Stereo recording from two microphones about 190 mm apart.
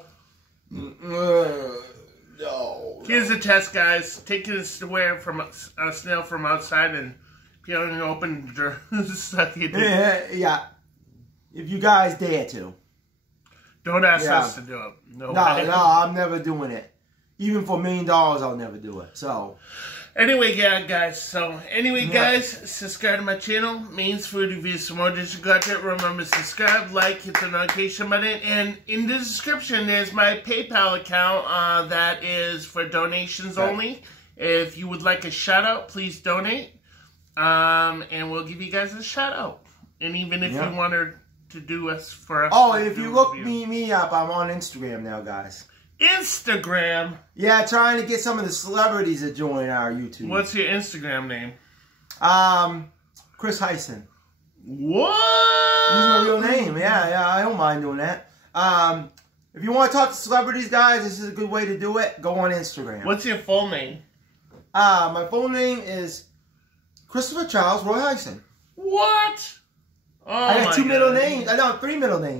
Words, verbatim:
No. Here's the test, guys. Take this away from a snail from outside and peeling it open, suck it. Yeah, yeah. If you guys dare to. Don't ask yeah. us to do it. No, no, no, I'm never doing it. Even for a million dollars, I'll never do it. So. Anyway, yeah, guys. So, anyway, yeah. guys, subscribe to my channel. Main's Food Reviews. For more dishes, got it. Remember, subscribe, like, hit the notification button, and in the description, there's my PayPal account uh, that is for donations okay. only. If you would like a shout out, please donate, um, and we'll give you guys a shout out. And even if yeah. you wanted to do us for us, oh, if you look me me up, I'm on Instagram now, guys. Instagram? Yeah, trying to get some of the celebrities to join our YouTube. What's your Instagram name? Um, Chris Hyson. What? This is my real name. Yeah, yeah, I don't mind doing that. Um, if you want to talk to celebrities, guys, this is a good way to do it. Go on Instagram. What's your full name? Uh, my full name is Christopher Charles Roy Hyson. What? Oh, I got two God. middle names. I got three middle names.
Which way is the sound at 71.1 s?
20° right (ahead or behind).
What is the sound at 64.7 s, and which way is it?
Speech, 20° right (ahead or behind).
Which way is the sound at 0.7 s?
20° right (ahead or behind).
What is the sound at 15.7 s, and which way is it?
A man's voice, 20° right (ahead or behind).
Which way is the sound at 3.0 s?
15° left (ahead or behind).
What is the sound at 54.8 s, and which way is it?
Goat, 10° left (ahead or behind).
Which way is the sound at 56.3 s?
15° right (ahead or behind).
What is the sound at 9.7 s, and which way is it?
A man's voice, 20° right (ahead or behind).